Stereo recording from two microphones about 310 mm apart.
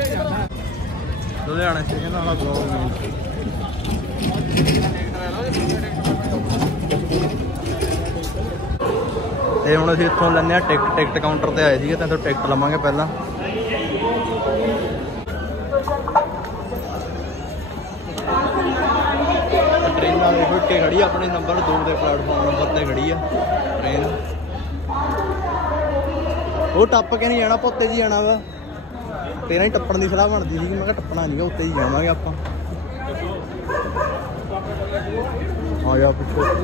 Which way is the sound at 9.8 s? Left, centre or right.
Centre.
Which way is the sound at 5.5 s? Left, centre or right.
Left.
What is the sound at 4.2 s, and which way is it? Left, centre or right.
Speech, left.